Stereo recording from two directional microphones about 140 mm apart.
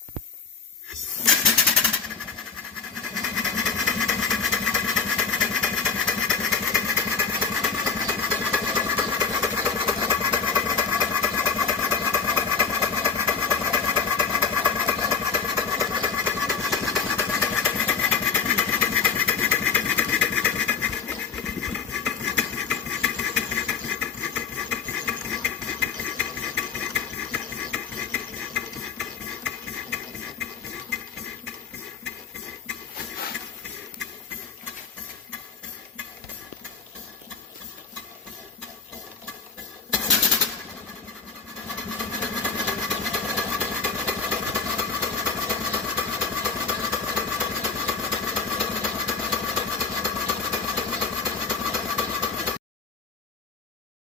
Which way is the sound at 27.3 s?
5° left (ahead or behind).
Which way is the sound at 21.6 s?
5° left (ahead or behind).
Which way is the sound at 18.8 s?
15° left (ahead or behind).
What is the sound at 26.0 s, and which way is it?
Engine, 10° left (ahead or behind).